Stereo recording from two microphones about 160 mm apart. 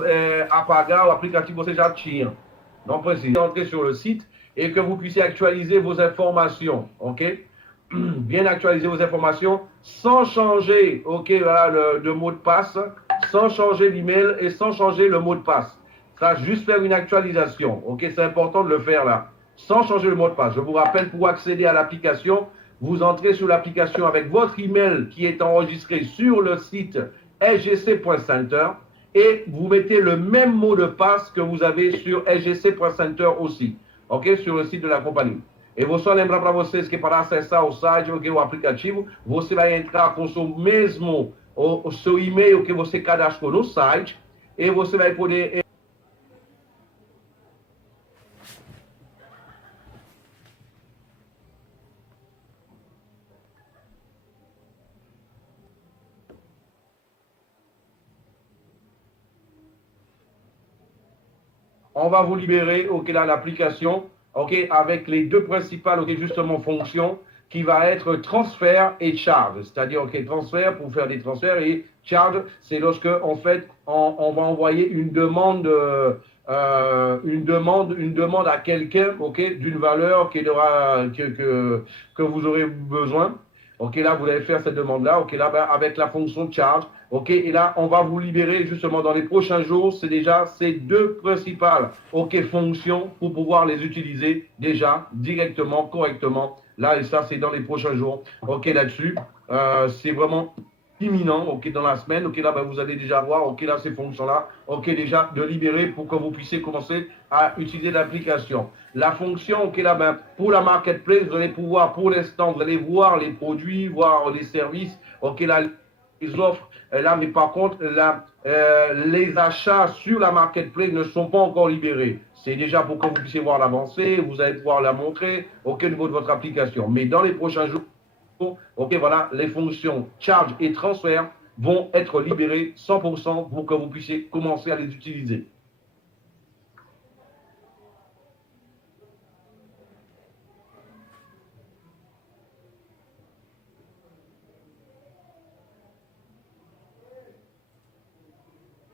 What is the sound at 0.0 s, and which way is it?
A man's voice, 35° right (ahead or behind).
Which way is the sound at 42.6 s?
35° right (ahead or behind).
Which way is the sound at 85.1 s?
35° right (ahead or behind).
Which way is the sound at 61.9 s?
35° right (ahead or behind).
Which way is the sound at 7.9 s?
35° right (ahead or behind).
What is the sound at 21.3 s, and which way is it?
A man's voice, 35° right (ahead or behind).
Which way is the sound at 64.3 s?
35° right (ahead or behind).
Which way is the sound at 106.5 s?
35° right (ahead or behind).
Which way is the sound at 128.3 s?
35° right (ahead or behind).